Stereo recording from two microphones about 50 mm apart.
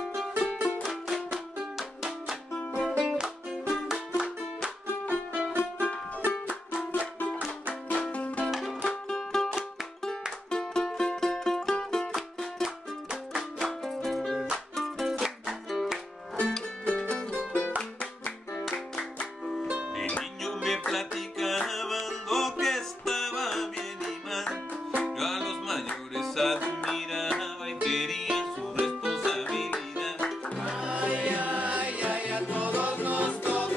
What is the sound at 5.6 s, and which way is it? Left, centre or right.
Music, left.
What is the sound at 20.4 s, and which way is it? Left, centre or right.
Music, centre.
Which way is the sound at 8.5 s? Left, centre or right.
Centre.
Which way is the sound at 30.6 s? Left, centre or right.
Centre.